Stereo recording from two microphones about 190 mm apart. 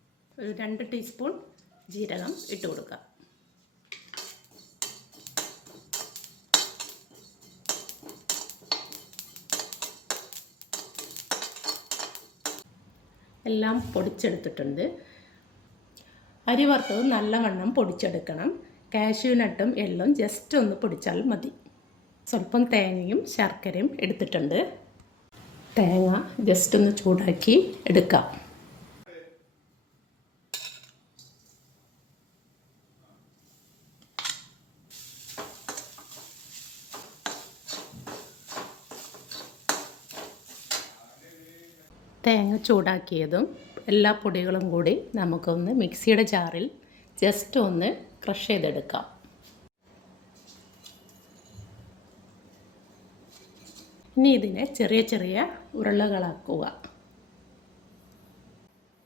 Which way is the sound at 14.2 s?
85° left.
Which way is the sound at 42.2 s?
85° left.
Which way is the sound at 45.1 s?
45° left (ahead or behind).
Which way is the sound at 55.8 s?
50° left (ahead or behind).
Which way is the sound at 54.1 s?
60° left (ahead or behind).